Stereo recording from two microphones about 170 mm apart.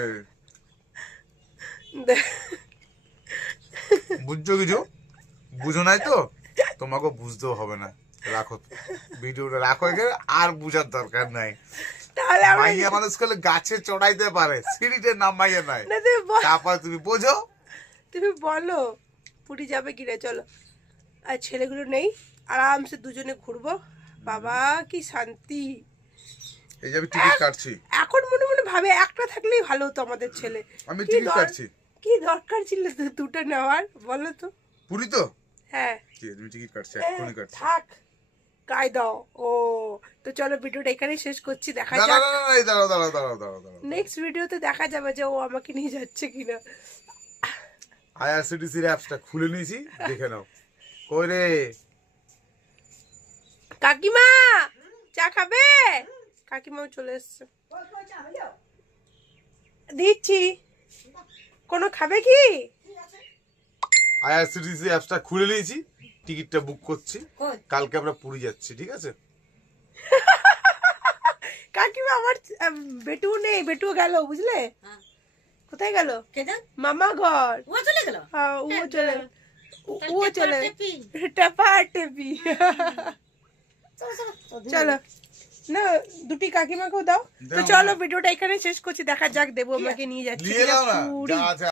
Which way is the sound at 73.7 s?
Centre (ahead or behind).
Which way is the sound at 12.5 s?
20° left (ahead or behind).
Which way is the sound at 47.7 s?
15° left (ahead or behind).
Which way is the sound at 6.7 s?
15° left (ahead or behind).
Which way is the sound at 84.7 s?
20° left (ahead or behind).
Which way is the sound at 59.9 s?
10° left (ahead or behind).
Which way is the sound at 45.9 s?
5° left (ahead or behind).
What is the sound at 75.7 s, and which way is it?
A woman's voice, 20° left (ahead or behind).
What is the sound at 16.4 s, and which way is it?
Speech, 20° left (ahead or behind).